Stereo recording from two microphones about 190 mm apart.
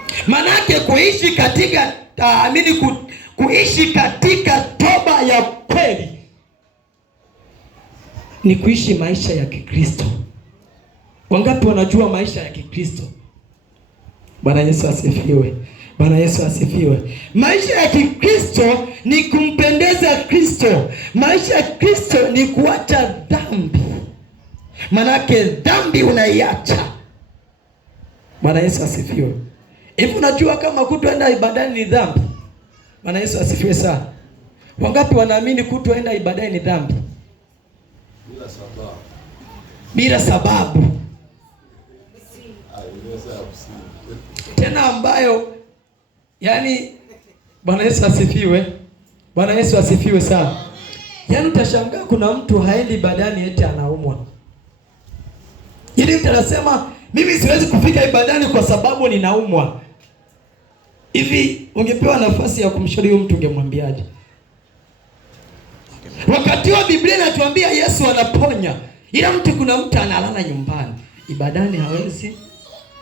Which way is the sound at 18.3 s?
40° right (ahead or behind).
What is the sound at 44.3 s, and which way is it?
Speech, 50° right (ahead or behind).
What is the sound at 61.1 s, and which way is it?
A man's voice, 40° right (ahead or behind).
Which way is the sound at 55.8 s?
50° right (ahead or behind).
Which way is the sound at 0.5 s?
60° right (ahead or behind).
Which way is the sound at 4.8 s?
45° right (ahead or behind).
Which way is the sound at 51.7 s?
60° right (ahead or behind).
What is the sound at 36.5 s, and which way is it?
A man's voice, 60° right (ahead or behind).